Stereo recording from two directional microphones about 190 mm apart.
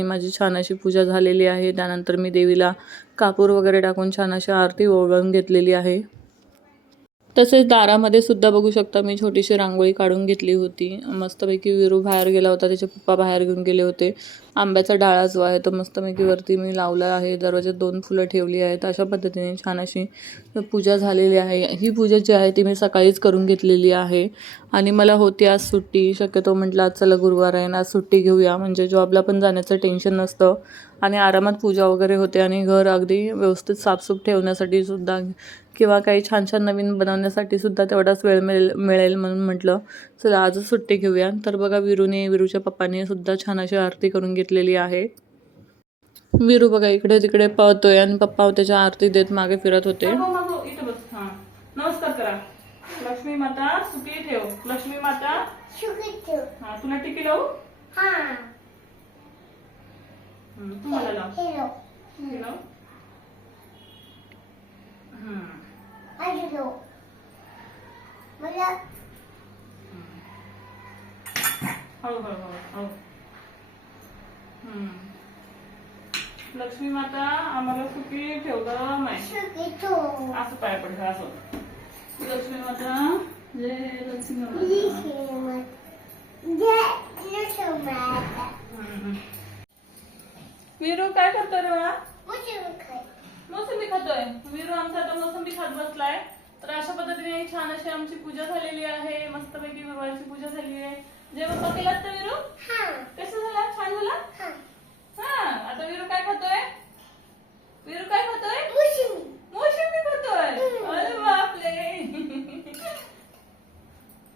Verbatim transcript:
माझी छान अशी पूजा झालेली आहे। त्यानंतर मी देवीला कापूर वगैरे टाकून छान अशी आरती ओवाळून घेतलेली आहे। तसेच दारामध्ये सुद्धा बघू शकता मी छोटीशी रांगोळी काढून घेतली होती। मस्तपैकी विरू बाहेर गेला होता, त्याचे पप्पा बाहेर घेऊन गेले होते। आंब्याचा डाळा जो आहे तो मस्तपैकी वरती मी लावला आहे। दरवाजात दोन फुलं ठेवली आहेत। अशा पद्धतीने छान अशी पूजा झालेली आहे। ही पूजा जी आहे ती मी सकाळीच करून घेतलेली आहे आणि मला होती आज सुट्टी। शक्यतो म्हटलं आज चला गुरुवार आहे, आज सुट्टी घेऊया, म्हणजे जॉबला पण जाण्याचं टेन्शन नसतं आणि आरामात पूजा वगैरे होते आणि घर अगदी व्यवस्थित साफसूफ ठेवण्यासाठी सुद्धा किंवा काही छान छान नवीन बनवण्यासाठी सुद्धा तेवढाच वेळ मिळेल मिळेल म्हणून म्हटलं चला आजच सुट्टी घेऊया। तर बघा विरूने विरूच्या पप्पाने सुद्धा छान अशी आरती करून घेतलेली आहे। विरू बघा इकडे तिकडे पळतोय आणि पप्पा त्याच्या आरती देत मागे फिरत होते। नमस्कार करा। लक्ष्मी माता सुखी ठेव, लक्ष्मी माता सुखी ठेव। हां तुला टिकी लावू? हां तुम्हाला लाव। हेलो हेलो हम्म हेलो मला हो हो हो हम्म लक्ष्मी माता आम्हाला सुखी ठेव ग माय, सुखी ठेव। असं पाय पडतं असं। लक्ष्मी माता जय लक्ष्मी माता, जय लक्ष्मी माता। विरू काय करतोय रे बाळा? मोसंबी खातोय। विरू आमचा आता मोसंबी खात बसलाय। तर अशा पद्धतीने छान अशी आमची पूजा झालेली आहे। मस्तपैकी विरूची पूजा झाली आहे। जेवण केलात तर विरू? हां। कसं झालं? छान झालं? हां। हां आता विरू काय खातोय? विरू काय खातोय? मोसंबी। मोसंबी खातोय। अरे बापरे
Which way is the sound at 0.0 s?
5° right (ahead or behind).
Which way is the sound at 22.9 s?
25° right (ahead or behind).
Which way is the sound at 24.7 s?
45° right (ahead or behind).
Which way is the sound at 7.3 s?
30° right (ahead or behind).